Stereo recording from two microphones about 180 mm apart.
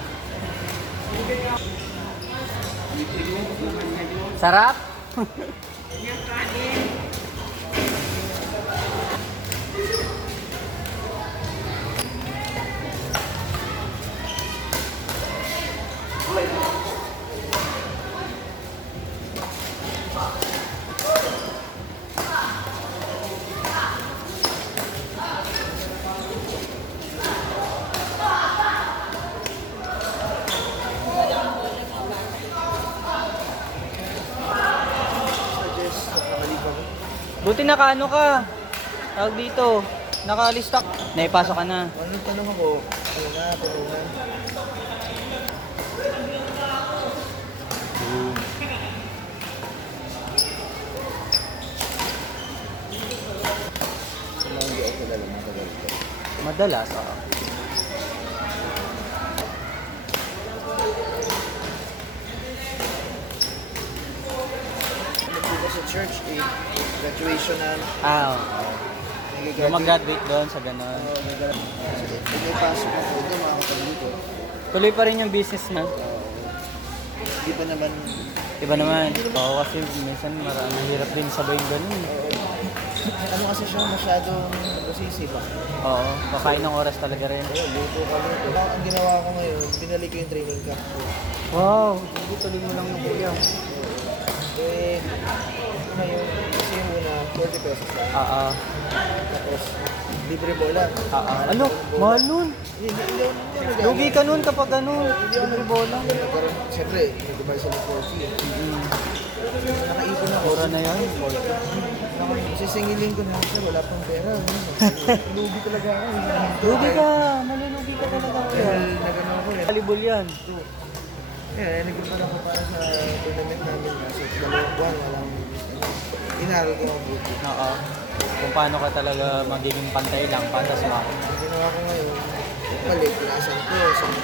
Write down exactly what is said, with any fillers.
Sarap? Yung kain. Buti naka ano ka, tawag dito, naka-listak. Naipasok ka na. Ano tanong ako? Ano na, tulungan. Madalas ah. Dito sa church eh. Graduation na. Ah, oo. Oh. Mag-graduate doon sa gano'n. Oo, mag-graduate. Kung may pasok ako, hindi makakapag dito. Tuloy pa rin yung business na? Oo. Di ba naman? Iba naman. Oo, kasi minsan mahirap din sabay yung gano'n. Oo. Ano kasi siya masyadong nasisipa. Oo, kakain ng oras talaga rin. Oo, luto ka luto. Ang ginawa ko ngayon, binalik ko yung training camp ko. Wow, hindi tuloy mo lang ng kuya. Eh, ngayon, kasi yung muna, forty pesos lang. Oo. Tapos, libre bola. Oo. Ano? Mahal nun? Lugi ka nun kapag ano, libre bola. Siyempre, hindi ba sila forty eh. Nakaipon na. Mura na yan. Sisingilin ko na siya, wala pang pera. Lugi talaga ako. Lugi ka, malulugi ka talaga. Dahil nagano ako eh. Kalibol yan. Kaya nagpunta ako para sa tournament namin. Kasi dalawang buwan, walang inaral ko ang buti. Oo. Kung paano ka talaga magiging pantay lang, patas mo. Ginawa ko ngayon, balik, pinaasan ko.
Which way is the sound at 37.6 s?
5° right (ahead or behind).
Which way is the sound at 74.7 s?
20° right (ahead or behind).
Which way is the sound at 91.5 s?
20° right (ahead or behind).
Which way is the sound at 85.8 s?
15° right (ahead or behind).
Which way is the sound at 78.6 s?
15° right (ahead or behind).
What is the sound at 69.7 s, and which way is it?
Speech, 20° right (ahead or behind).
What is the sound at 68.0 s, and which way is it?
Speech, 15° right (ahead or behind).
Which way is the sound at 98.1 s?
20° right (ahead or behind).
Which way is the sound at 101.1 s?
20° right (ahead or behind).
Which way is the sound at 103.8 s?
15° right (ahead or behind).